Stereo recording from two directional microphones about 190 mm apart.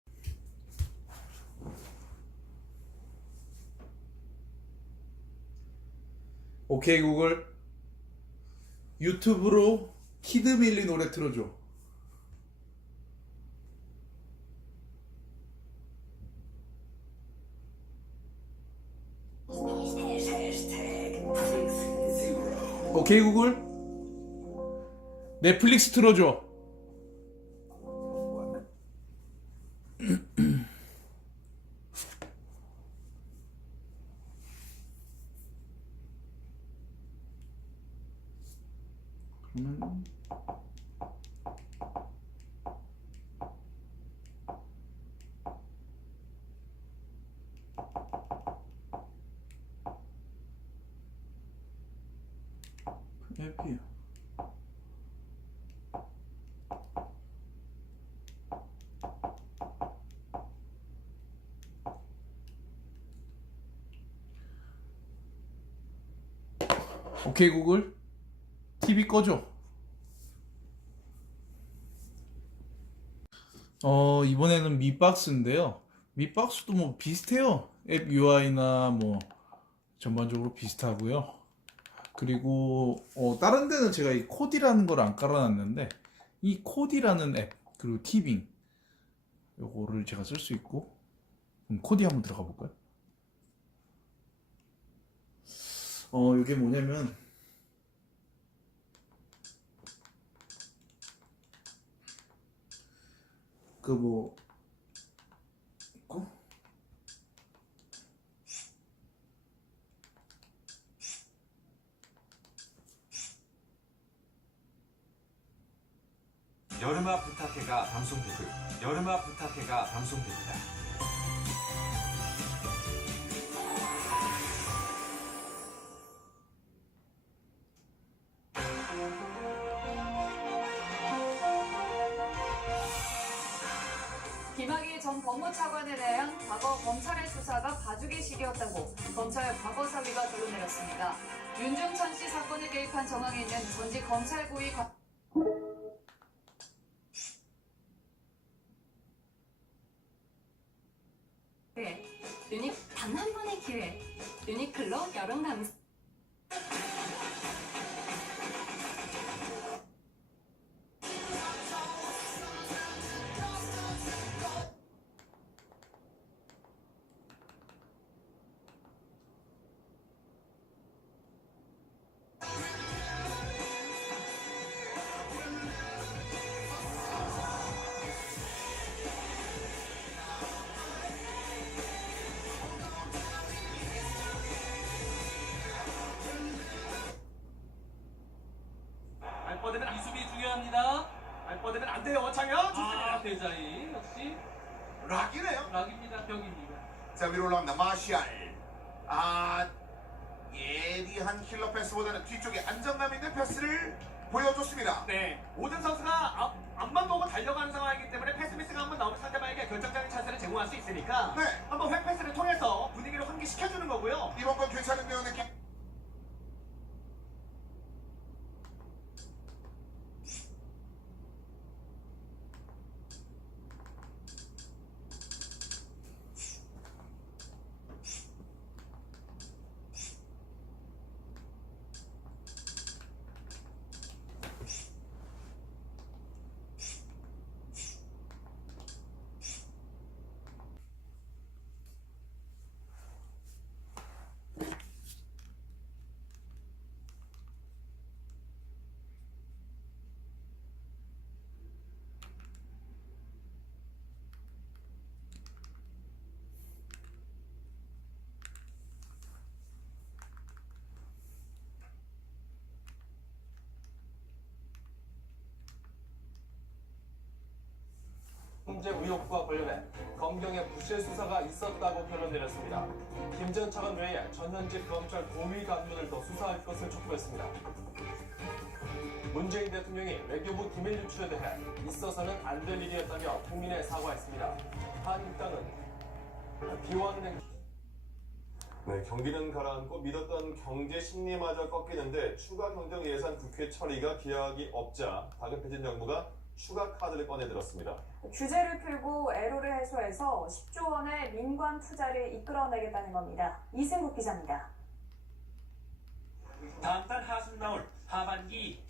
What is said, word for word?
오케이 구글, 유튜브로 키드밀리 노래 틀어줘. 오케이 구글, 넷플릭스 틀어줘. 그러면 앱이야. 오케이 구글, 티비 꺼줘. 어 이번에는 미박스인데요. 미박스도 뭐 비슷해요. 앱 유아이나 뭐 전반적으로 비슷하고요. 그리고 어 다른 데는 제가 이 코디라는 걸 안 깔아놨는데, 이 코디라는 앱 그리고 티빙 요거를 제가 쓸 수 있고. 그럼 코디 한번 들어가 볼까요? 어 이게 뭐냐면 그 뭐 있고, 여름아 부탁해가 방송되고, 여름아 부탁해가 방송됩니다. 김학의 전 법무차관에 대한 과거 검찰의 수사가 봐주기 식이었다고 검찰 과거사위가 결론 내렸습니다. 윤중천 씨 사건에 개입한 정황이 있는 전직 검찰 고위 관... 네, 유닉 단 한 번의 기회, 유니클로 여름 감성 뻗으면 이수비 중요합니다. 안 뻗으면 안 돼요. 원창현 좋습니다. 아, 대자이 역시 락이네요. 락입니다. 벽입니다. 자, 위로 올라갑니다. 마샬. 아, 예리한 킬러 패스보다는 뒤쪽에 안정감 있는 패스를 보여줬습니다. 네, 모든 선수가 앞, 앞만 보고 달려가는 상황이기 때문에 패스 미스가 한번 나오면 상대방에게 결정적인 찬스를 제공할 수 있으니까 네. 한번 획 패스를 통해서 분위기를 환기시켜주는 거고요. 이번 건 괜찮은데요, 느낌. 통제 의혹과 관련해 검경의 부실 수사가 있었다고 변론 내렸습니다. 김 전 차관 외에 전현직 검찰 고위 관료를 더 수사할 것을 촉구했습니다. 문재인 대통령이 외교부 기밀 유출에 대해 있어서는 안 될 일이었다며 국민에 사과했습니다. 한국당은 비왕냉 네, 경기는 가라앉고 믿었던 경제 심리마저 꺾이는데 추가 경정 예산 국회 처리가 기약이 없자 다급해진 정부가 추가 카드를 꺼내들었습니다. 규제를 풀고 애로를 해소해서 십조 원의 민관 투자를 이끌어내겠다는 겁니다. 이승국 기자입니다. 다음 달 하순 나올 하반기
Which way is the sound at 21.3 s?
10° left (ahead or behind).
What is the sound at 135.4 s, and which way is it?
Speech, centre (ahead or behind).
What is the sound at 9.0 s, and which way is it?
Speech, 20° left (ahead or behind).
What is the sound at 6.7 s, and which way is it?
Speech, 15° left (ahead or behind).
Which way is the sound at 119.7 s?
5° left (ahead or behind).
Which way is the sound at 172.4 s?
Centre (ahead or behind).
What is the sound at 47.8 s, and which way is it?
Knock, 5° left (ahead or behind).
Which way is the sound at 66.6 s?
25° left (ahead or behind).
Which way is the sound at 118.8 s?
Centre (ahead or behind).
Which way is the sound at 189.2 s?
Centre (ahead or behind).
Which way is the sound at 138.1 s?
Centre (ahead or behind).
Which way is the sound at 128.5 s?
Centre (ahead or behind).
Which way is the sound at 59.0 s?
Centre (ahead or behind).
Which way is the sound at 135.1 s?
Centre (ahead or behind).